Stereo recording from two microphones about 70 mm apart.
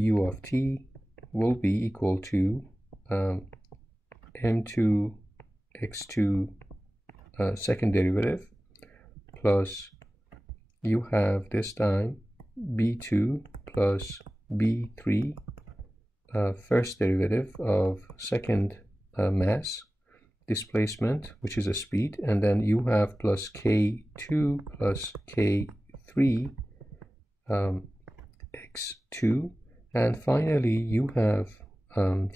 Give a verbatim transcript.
u of t will be equal to um, m two x two uh, second derivative plus you have this time b two plus b three uh, first derivative of second uh, mass displacement, which is a speed, and then you have plus k two plus k three um, x two, and finally you have um,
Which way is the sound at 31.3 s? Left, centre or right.
Left.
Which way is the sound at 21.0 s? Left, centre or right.
Left.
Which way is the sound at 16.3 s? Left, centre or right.
Left.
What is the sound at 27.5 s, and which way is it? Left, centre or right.
Speech, left.